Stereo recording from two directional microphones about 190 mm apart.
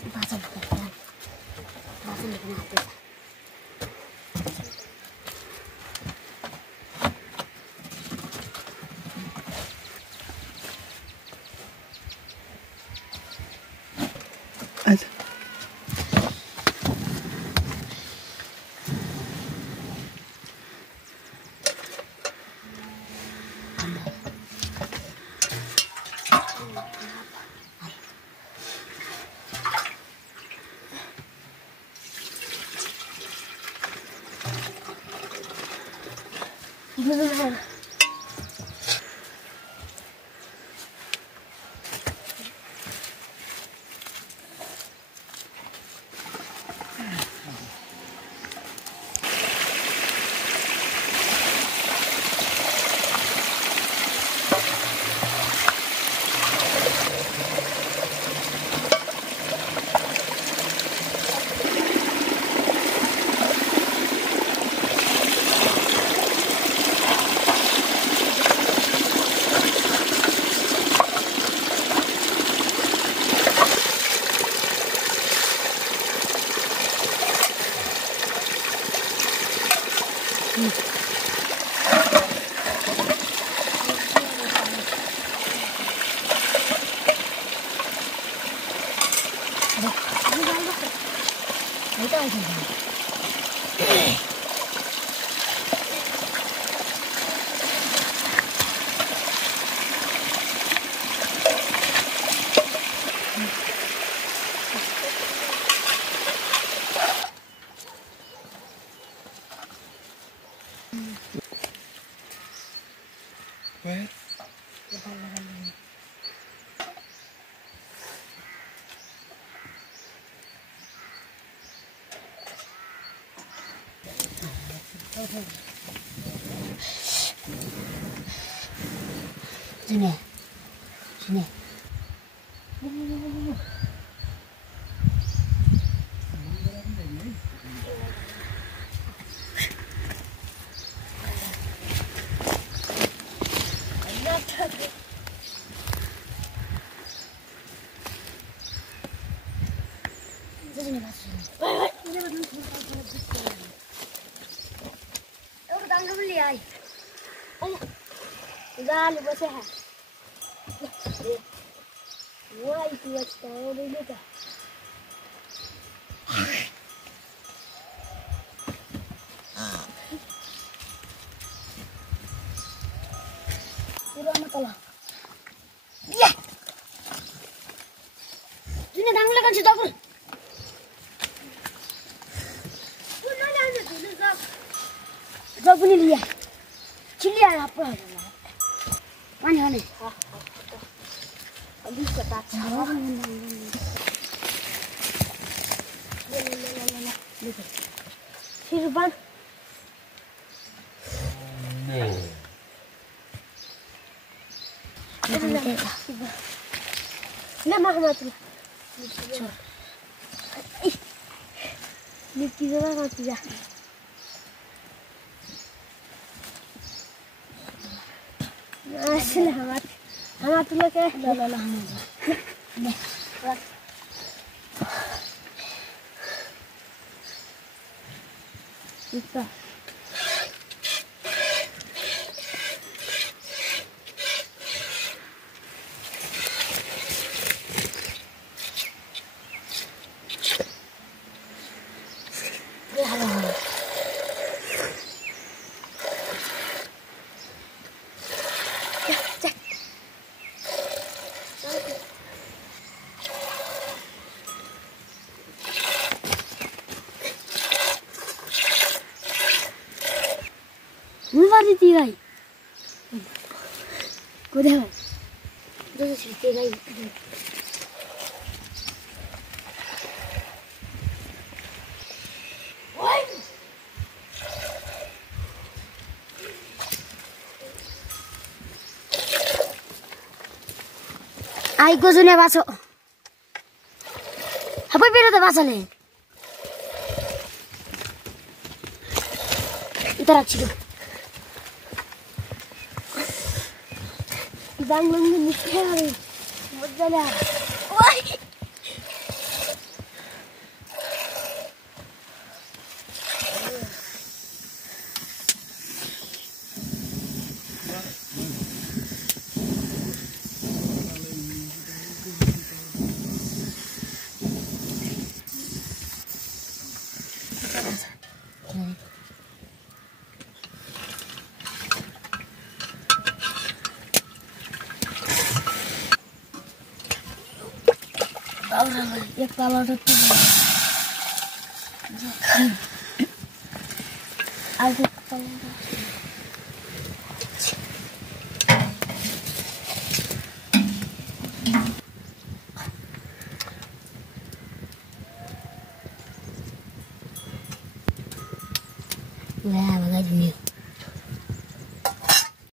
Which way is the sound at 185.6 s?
5° right (ahead or behind).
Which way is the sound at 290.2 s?
5° left (ahead or behind).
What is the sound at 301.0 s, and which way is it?
Dog, 15° left (ahead or behind).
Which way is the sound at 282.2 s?
15° right (ahead or behind).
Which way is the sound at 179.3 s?
30° left (ahead or behind).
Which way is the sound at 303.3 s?
10° left (ahead or behind).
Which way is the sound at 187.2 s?
Centre (ahead or behind).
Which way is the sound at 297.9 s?
5° right (ahead or behind).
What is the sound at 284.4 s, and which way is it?
Speech, centre (ahead or behind).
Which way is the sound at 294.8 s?
10° right (ahead or behind).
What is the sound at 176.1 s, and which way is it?
Dog, 15° left (ahead or behind).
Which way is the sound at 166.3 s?
40° right (ahead or behind).